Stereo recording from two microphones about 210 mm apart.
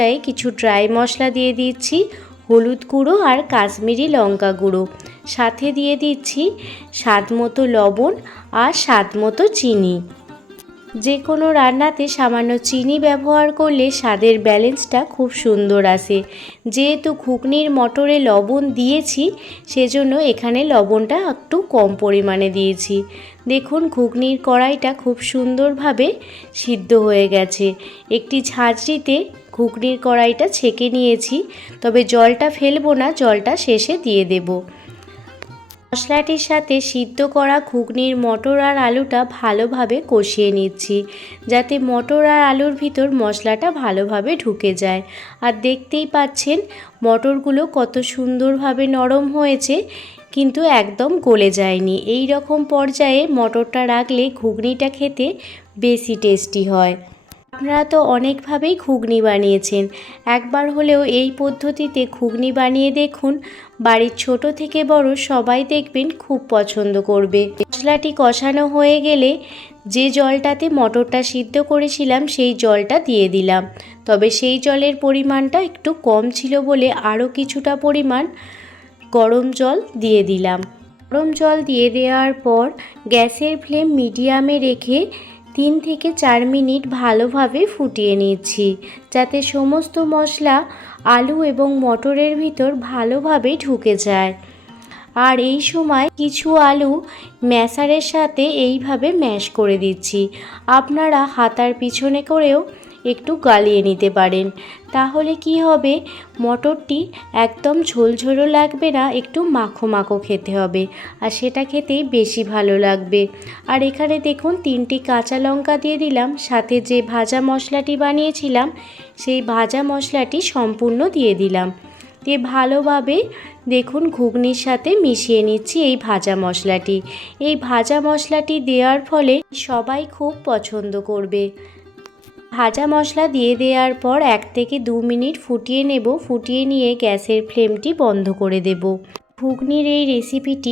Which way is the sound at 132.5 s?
Centre (ahead or behind).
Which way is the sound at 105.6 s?
Centre (ahead or behind).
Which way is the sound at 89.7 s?
10° right (ahead or behind).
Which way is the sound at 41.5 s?
Centre (ahead or behind).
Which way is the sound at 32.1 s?
Centre (ahead or behind).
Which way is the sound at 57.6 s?
Centre (ahead or behind).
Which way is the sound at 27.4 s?
30° right (ahead or behind).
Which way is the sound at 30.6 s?
30° right (ahead or behind).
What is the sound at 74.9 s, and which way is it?
Speech, centre (ahead or behind).